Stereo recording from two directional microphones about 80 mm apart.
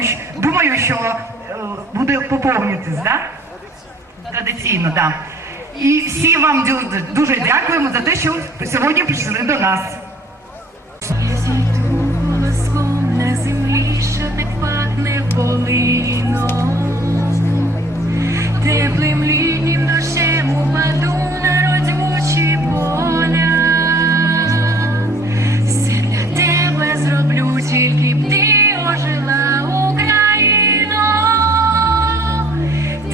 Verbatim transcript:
Думаю, що буде поповнитись, да? Традиційно, так. І всі вам дуже дякуємо за те, що сьогодні прийшли до нас. На землі, що так пахне полином, теплим літнім дощем упаду на родючі поля. Все для тебе зроблю, тільки б ти ожила.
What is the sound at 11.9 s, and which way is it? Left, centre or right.
Music, left.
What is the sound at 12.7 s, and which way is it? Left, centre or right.
Music, right.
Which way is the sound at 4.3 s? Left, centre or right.
Right.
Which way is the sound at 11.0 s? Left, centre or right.
Right.